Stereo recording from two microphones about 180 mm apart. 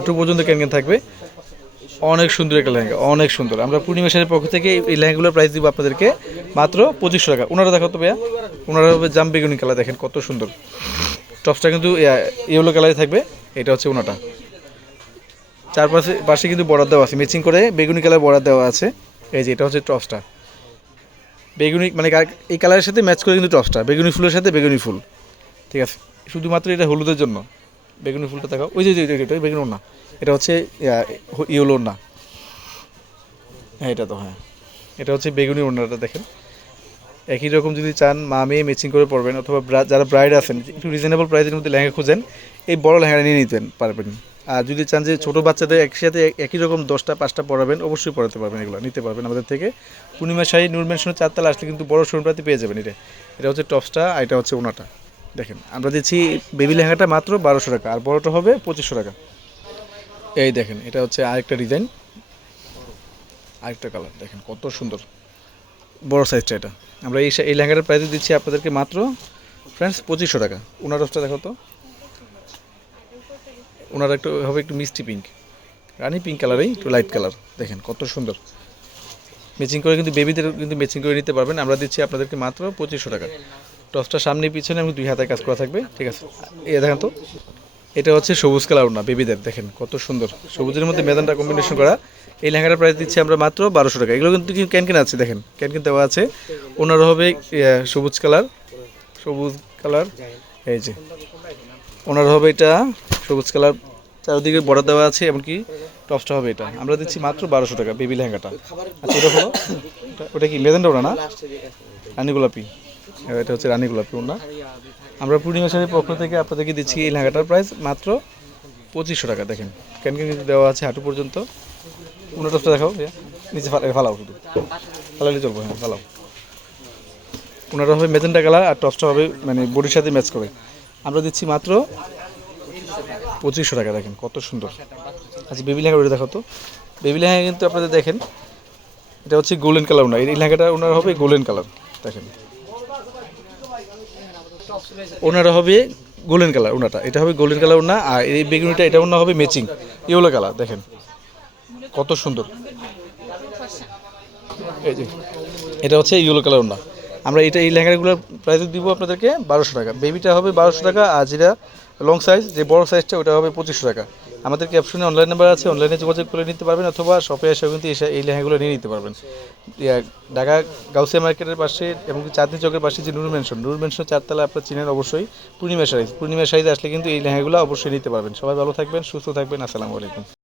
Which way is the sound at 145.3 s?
10° left (ahead or behind).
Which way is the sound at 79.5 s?
5° left (ahead or behind).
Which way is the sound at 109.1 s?
20° left (ahead or behind).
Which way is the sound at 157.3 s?
15° left (ahead or behind).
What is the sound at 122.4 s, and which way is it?
Speech, 10° left (ahead or behind).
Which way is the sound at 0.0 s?
10° left (ahead or behind).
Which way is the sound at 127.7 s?
Centre (ahead or behind).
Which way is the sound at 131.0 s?
10° right (ahead or behind).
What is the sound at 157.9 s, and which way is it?
Speech, 15° left (ahead or behind).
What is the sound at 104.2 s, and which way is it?
A man's voice, 25° left (ahead or behind).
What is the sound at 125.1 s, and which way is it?
Speech, 5° left (ahead or behind).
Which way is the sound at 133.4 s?
15° left (ahead or behind).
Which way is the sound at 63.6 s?
10° left (ahead or behind).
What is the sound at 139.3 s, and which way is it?
A man's voice, 5° left (ahead or behind).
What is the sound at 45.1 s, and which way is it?
Speech, 20° left (ahead or behind).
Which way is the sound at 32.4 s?
Centre (ahead or behind).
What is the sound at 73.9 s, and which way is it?
Speech, 10° left (ahead or behind).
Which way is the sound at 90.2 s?
Centre (ahead or behind).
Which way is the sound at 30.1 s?
15° left (ahead or behind).